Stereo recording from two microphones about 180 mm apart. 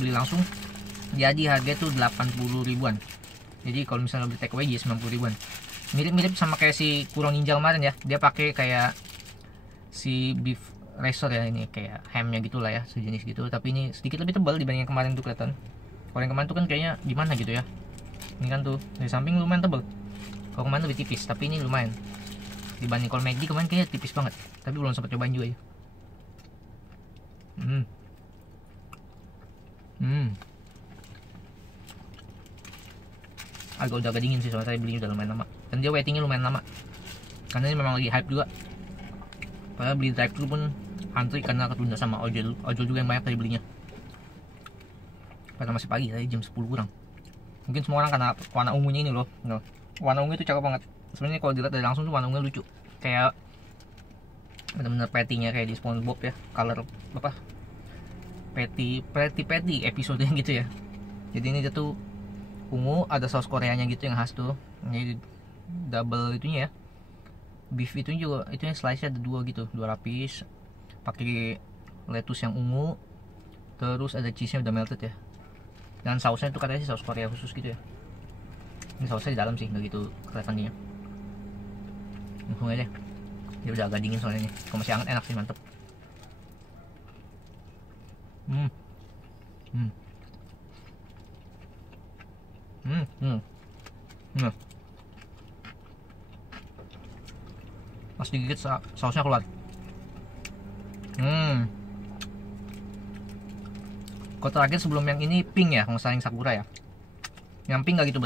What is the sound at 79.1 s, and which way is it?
Speech, 5° left (ahead or behind).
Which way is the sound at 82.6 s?
Centre (ahead or behind).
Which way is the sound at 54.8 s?
Centre (ahead or behind).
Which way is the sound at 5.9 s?
Centre (ahead or behind).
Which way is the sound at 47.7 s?
5° right (ahead or behind).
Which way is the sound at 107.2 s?
Centre (ahead or behind).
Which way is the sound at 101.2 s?
Centre (ahead or behind).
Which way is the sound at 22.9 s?
Centre (ahead or behind).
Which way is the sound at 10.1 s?
5° right (ahead or behind).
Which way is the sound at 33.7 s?
5° left (ahead or behind).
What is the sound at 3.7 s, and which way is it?
Speech, centre (ahead or behind).